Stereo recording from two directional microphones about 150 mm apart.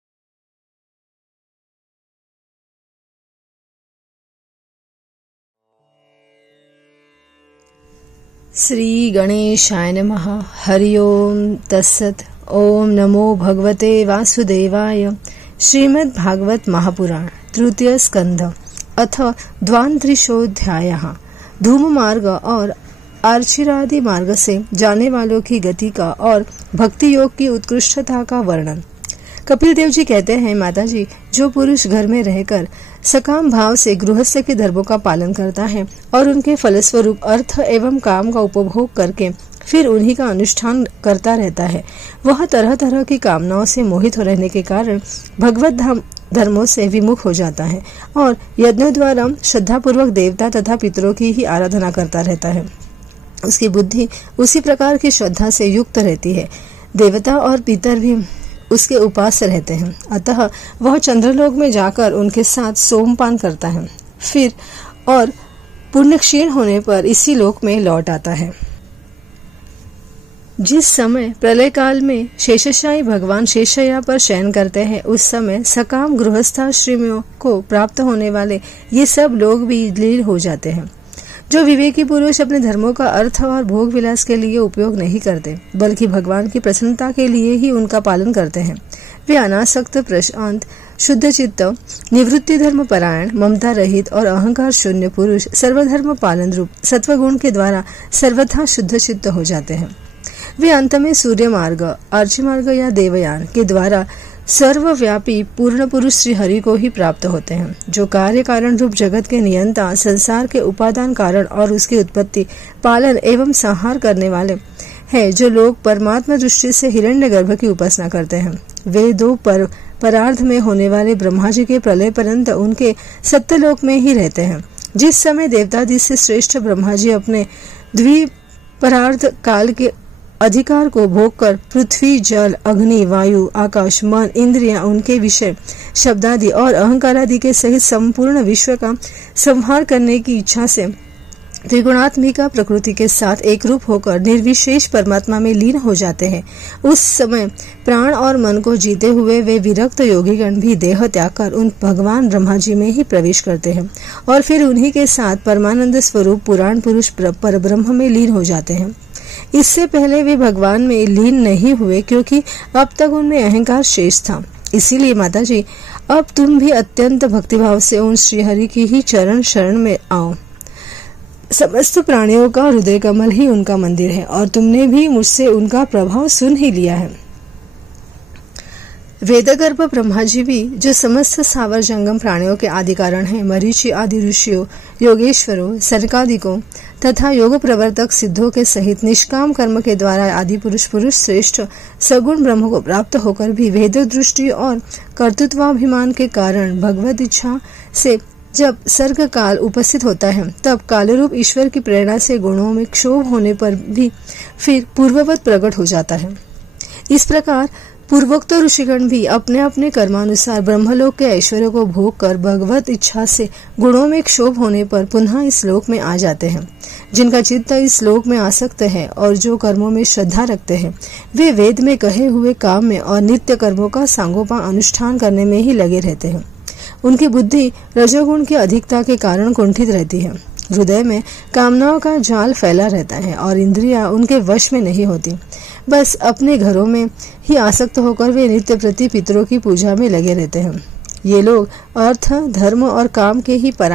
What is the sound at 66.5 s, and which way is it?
A woman's voice, centre (ahead or behind).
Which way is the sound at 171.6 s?
10° right (ahead or behind).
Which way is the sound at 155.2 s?
20° right (ahead or behind).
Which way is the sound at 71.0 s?
Centre (ahead or behind).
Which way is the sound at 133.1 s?
25° right (ahead or behind).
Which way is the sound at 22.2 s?
15° right (ahead or behind).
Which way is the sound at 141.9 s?
15° right (ahead or behind).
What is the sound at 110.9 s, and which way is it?
A woman's voice, 15° right (ahead or behind).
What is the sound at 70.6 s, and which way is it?
A woman's voice, 20° right (ahead or behind).